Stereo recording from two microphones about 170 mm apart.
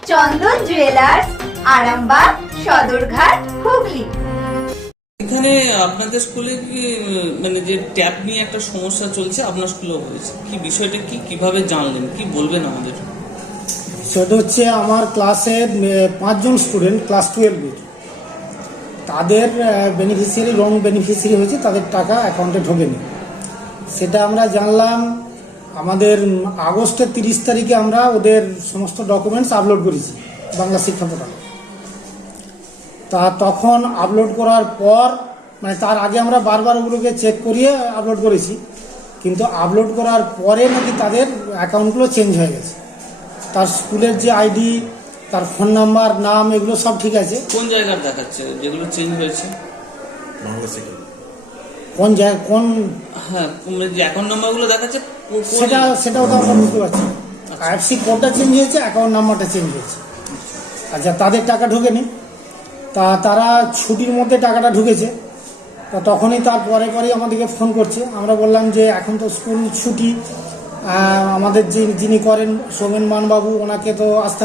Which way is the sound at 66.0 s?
10° left (ahead or behind).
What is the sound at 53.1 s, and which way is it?
A man's voice, 45° left (ahead or behind).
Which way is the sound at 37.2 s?
15° left (ahead or behind).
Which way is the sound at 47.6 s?
45° left (ahead or behind).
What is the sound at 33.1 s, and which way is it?
A man's voice, 15° left (ahead or behind).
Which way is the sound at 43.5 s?
10° left (ahead or behind).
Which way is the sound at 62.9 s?
10° left (ahead or behind).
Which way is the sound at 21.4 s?
15° left (ahead or behind).